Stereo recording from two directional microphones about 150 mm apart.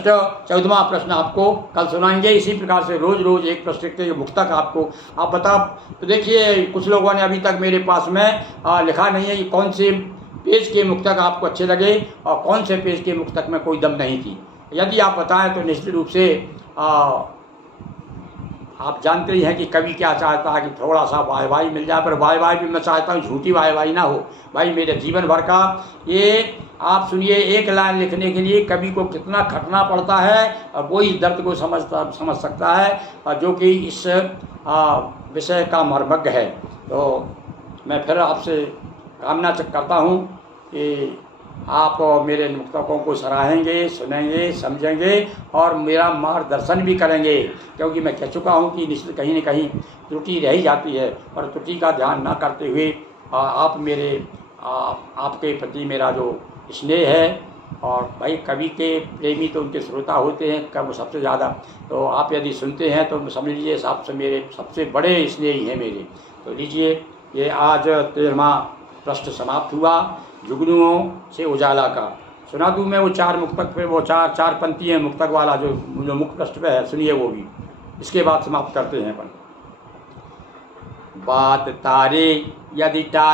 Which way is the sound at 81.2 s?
25° right (ahead or behind).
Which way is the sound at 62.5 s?
30° right (ahead or behind).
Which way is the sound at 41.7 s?
25° right (ahead or behind).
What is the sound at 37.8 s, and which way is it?
Speech, 30° right (ahead or behind).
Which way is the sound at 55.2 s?
25° right (ahead or behind).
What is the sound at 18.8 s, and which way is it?
A man's voice, 25° right (ahead or behind).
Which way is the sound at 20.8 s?
25° right (ahead or behind).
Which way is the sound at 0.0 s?
25° right (ahead or behind).